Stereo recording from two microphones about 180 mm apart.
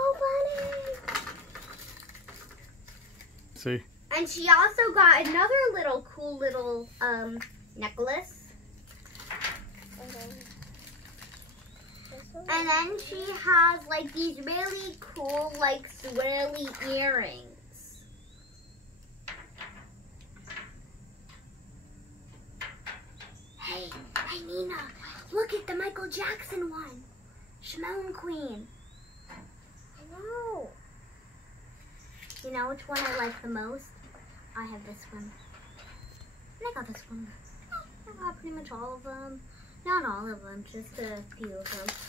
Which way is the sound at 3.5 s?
Centre (ahead or behind).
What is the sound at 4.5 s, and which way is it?
A woman's voice, 35° right (ahead or behind).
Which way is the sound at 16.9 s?
20° right (ahead or behind).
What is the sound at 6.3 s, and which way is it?
A child's voice, 15° right (ahead or behind).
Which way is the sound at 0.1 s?
5° left (ahead or behind).